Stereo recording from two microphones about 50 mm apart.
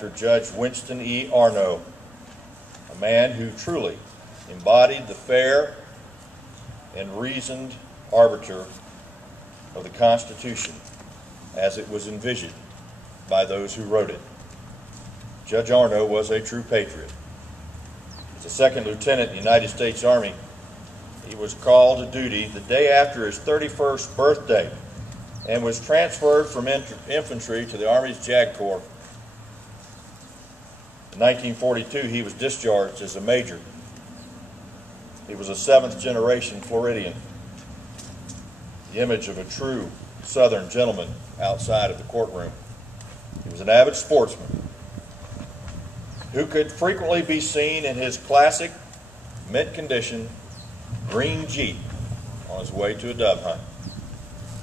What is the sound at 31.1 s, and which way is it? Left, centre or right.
Speech, right.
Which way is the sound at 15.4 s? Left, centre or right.
Right.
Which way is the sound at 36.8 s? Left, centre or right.
Right.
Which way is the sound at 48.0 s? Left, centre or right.
Right.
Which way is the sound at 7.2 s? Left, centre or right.
Right.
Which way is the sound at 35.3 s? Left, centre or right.
Right.